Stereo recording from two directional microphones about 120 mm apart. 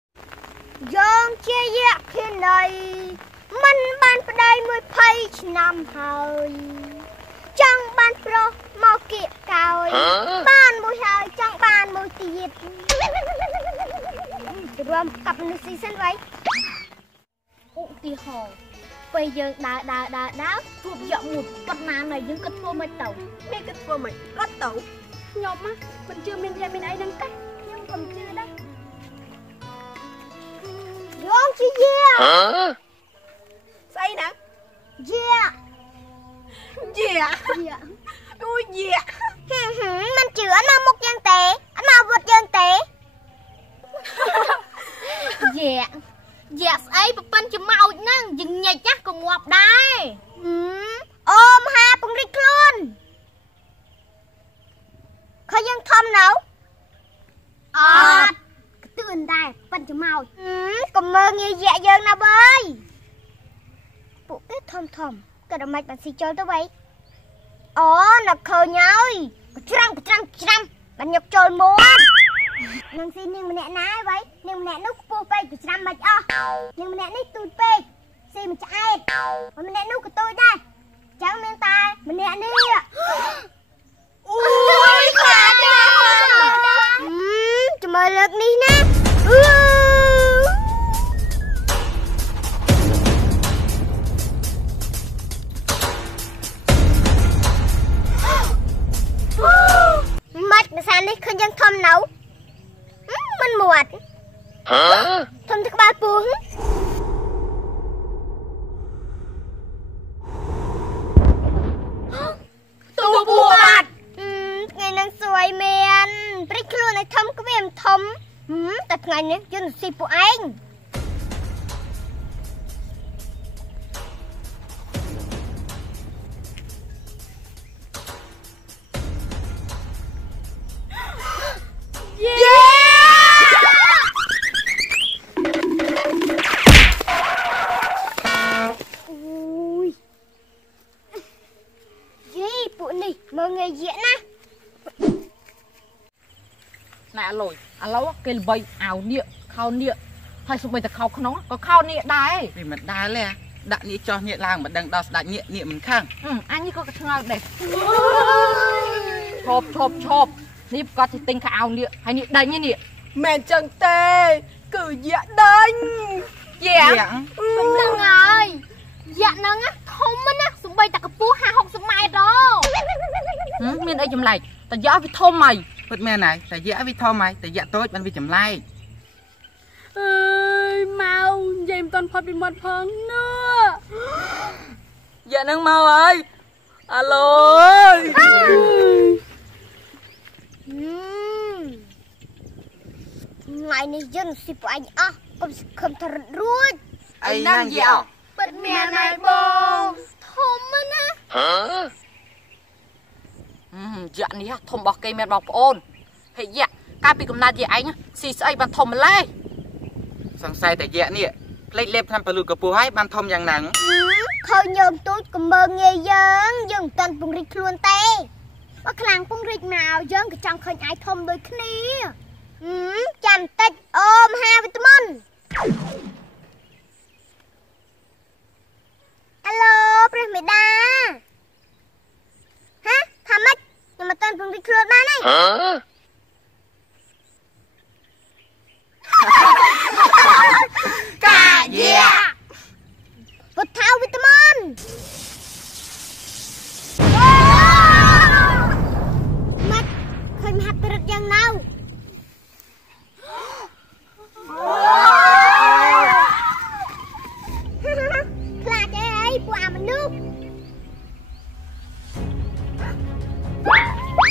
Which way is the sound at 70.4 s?
Centre (ahead or behind).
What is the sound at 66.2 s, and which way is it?
A child's voice, 10° right (ahead or behind).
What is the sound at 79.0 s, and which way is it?
Speech, centre (ahead or behind).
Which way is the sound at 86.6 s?
5° left (ahead or behind).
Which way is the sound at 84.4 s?
25° right (ahead or behind).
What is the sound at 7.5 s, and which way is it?
A child's voice, 5° right (ahead or behind).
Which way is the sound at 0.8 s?
Centre (ahead or behind).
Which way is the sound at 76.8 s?
20° left (ahead or behind).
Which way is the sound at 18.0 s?
Centre (ahead or behind).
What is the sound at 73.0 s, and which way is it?
A child's voice, 15° left (ahead or behind).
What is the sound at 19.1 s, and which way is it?
Speech, 10° right (ahead or behind).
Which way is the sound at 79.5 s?
15° left (ahead or behind).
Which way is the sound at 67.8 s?
5° right (ahead or behind).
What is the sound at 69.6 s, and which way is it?
A child's voice, 15° right (ahead or behind).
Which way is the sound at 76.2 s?
Centre (ahead or behind).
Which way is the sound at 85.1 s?
Centre (ahead or behind).